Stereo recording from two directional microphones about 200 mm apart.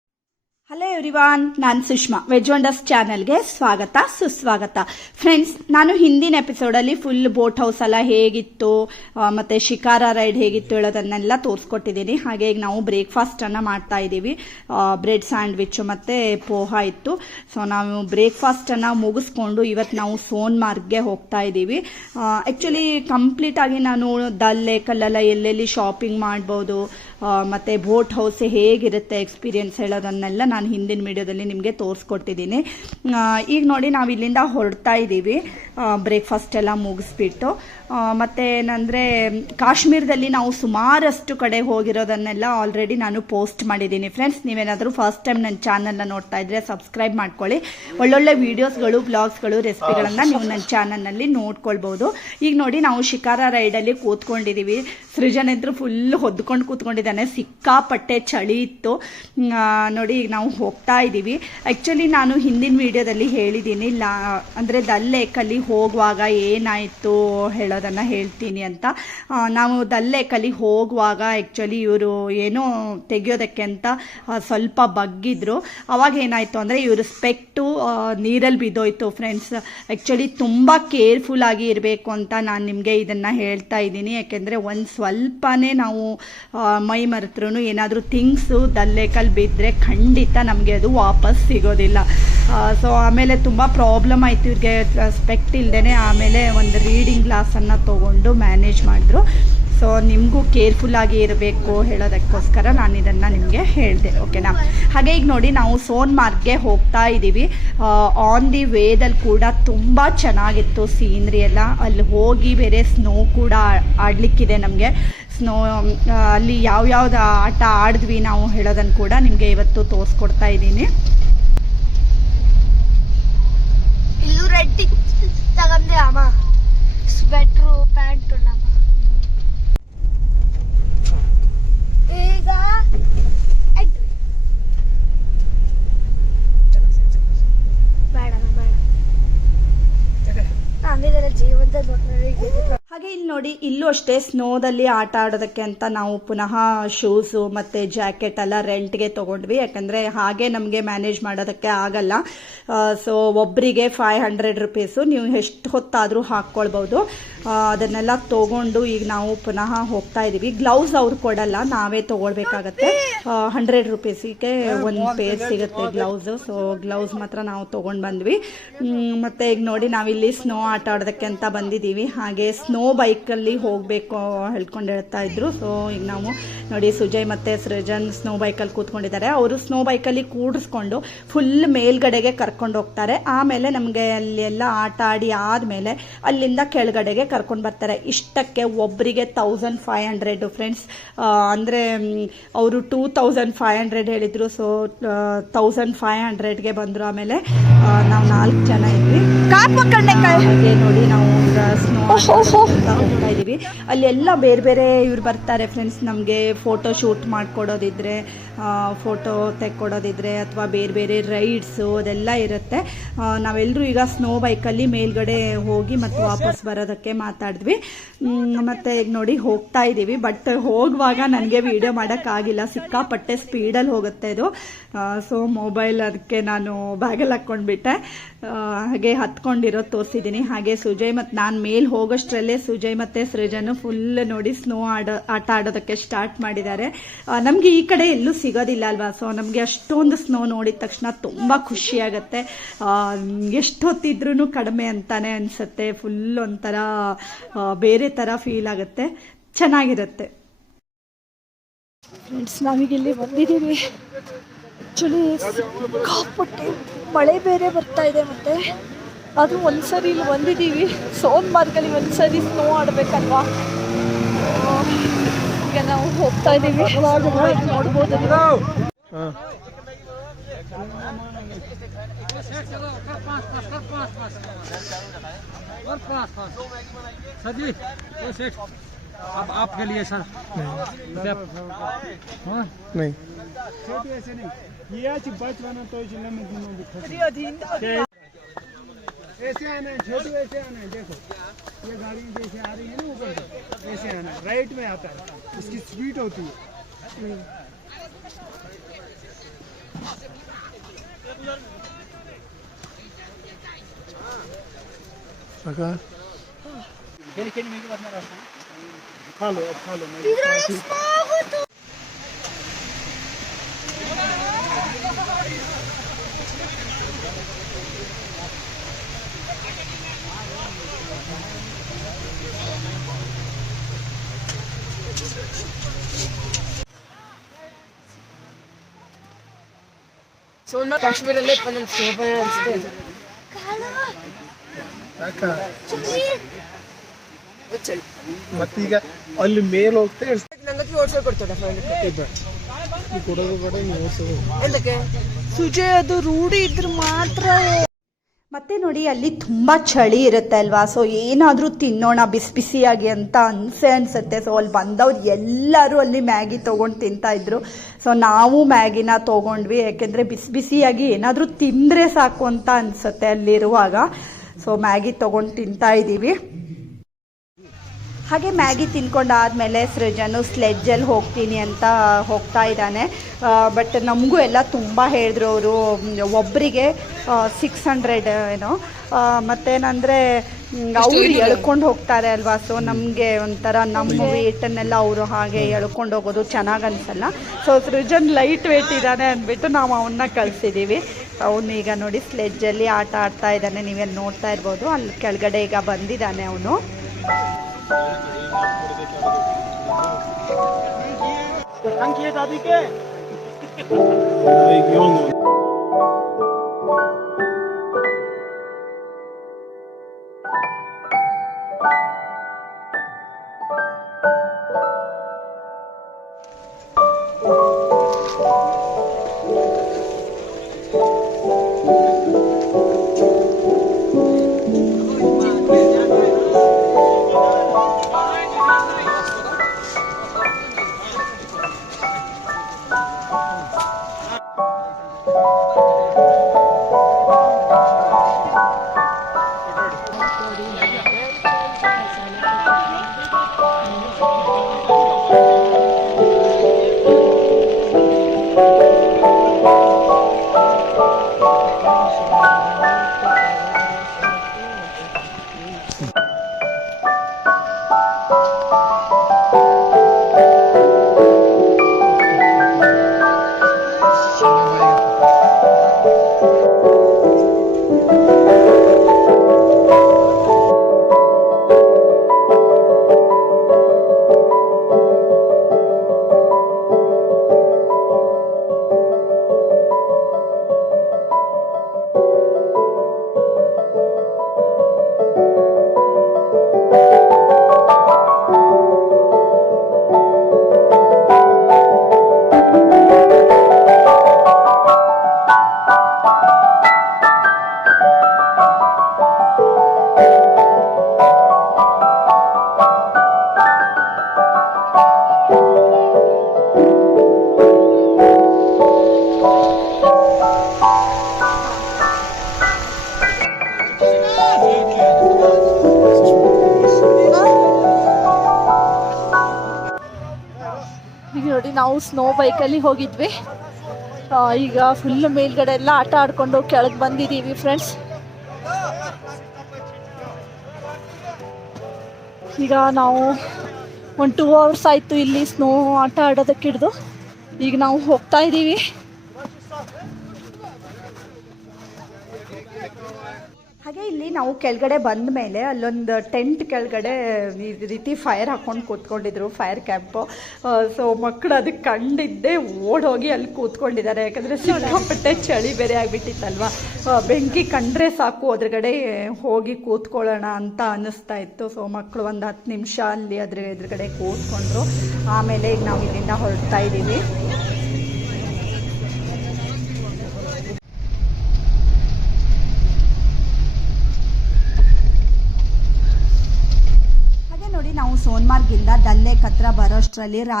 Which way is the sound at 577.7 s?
15° left (ahead or behind).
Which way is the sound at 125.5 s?
10° left (ahead or behind).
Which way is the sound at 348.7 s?
5° left (ahead or behind).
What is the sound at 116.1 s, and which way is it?
Speech, 5° left (ahead or behind).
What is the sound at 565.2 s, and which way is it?
A woman's voice, 10° left (ahead or behind).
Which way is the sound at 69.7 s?
5° left (ahead or behind).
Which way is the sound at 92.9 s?
5° left (ahead or behind).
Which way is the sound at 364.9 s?
10° left (ahead or behind).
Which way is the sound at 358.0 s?
10° left (ahead or behind).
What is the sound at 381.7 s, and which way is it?
A woman's voice, centre (ahead or behind).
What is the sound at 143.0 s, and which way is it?
A woman's voice, 10° left (ahead or behind).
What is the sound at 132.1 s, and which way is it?
Child singing, 20° left (ahead or behind).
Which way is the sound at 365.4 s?
5° right (ahead or behind).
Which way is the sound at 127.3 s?
5° left (ahead or behind).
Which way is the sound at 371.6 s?
5° left (ahead or behind).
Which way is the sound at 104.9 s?
Centre (ahead or behind).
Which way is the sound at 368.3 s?
5° left (ahead or behind).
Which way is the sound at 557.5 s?
5° left (ahead or behind).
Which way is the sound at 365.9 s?
15° left (ahead or behind).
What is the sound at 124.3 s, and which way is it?
Vehicle, 10° left (ahead or behind).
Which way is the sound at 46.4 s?
5° left (ahead or behind).